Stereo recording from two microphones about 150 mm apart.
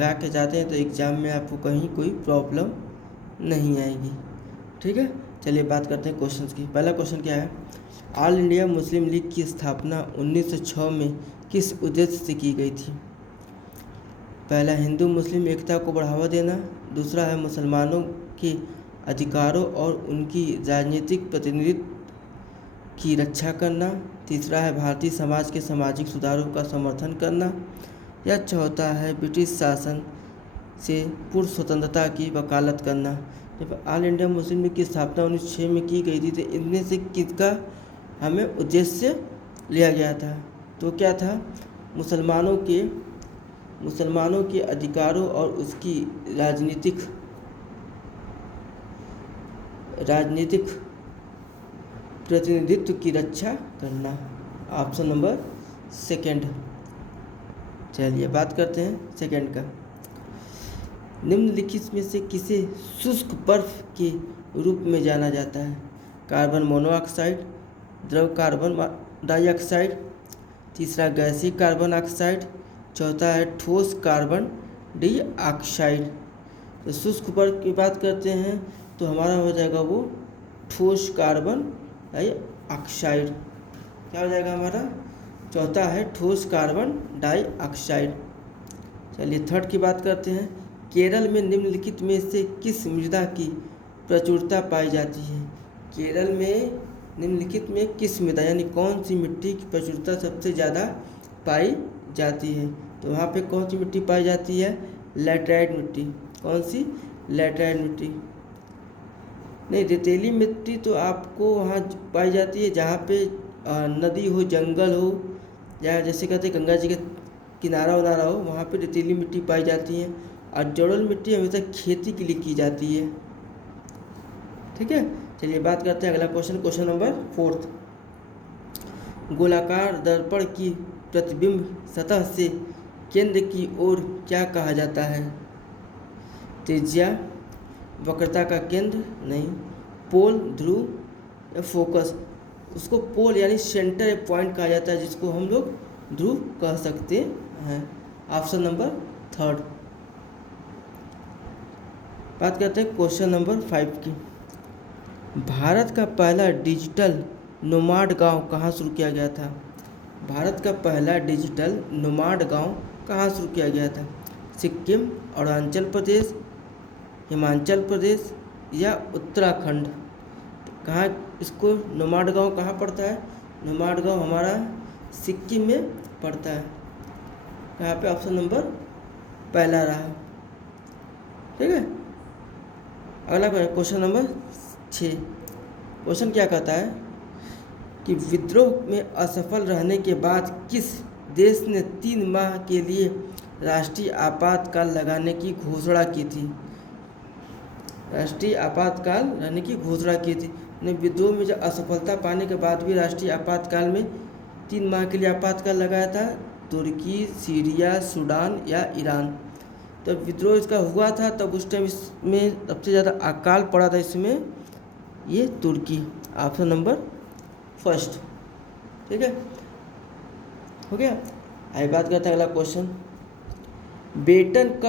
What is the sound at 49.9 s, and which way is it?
Speech, 50° left (ahead or behind).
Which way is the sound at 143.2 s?
65° left (ahead or behind).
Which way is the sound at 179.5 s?
65° left (ahead or behind).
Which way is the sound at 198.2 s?
65° left (ahead or behind).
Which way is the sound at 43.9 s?
45° left (ahead or behind).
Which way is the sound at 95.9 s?
75° left (ahead or behind).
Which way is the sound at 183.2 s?
60° left (ahead or behind).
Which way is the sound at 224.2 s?
40° left (ahead or behind).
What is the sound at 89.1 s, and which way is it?
Speech, 55° left (ahead or behind).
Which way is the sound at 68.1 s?
60° left (ahead or behind).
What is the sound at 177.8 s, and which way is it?
Speech, 55° left (ahead or behind).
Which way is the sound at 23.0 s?
50° left (ahead or behind).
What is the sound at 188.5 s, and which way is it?
A man's voice, 60° left (ahead or behind).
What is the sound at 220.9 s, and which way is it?
Speech, 45° left (ahead or behind).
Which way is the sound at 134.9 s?
65° left (ahead or behind).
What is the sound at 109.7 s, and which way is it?
Speech, 55° left (ahead or behind).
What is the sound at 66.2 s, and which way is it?
Speech, 60° left (ahead or behind).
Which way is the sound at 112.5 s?
55° left (ahead or behind).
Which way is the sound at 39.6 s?
60° left (ahead or behind).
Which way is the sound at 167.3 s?
65° left (ahead or behind).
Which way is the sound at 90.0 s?
60° left (ahead or behind).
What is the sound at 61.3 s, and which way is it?
Speech, 50° left (ahead or behind).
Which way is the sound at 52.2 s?
45° left (ahead or behind).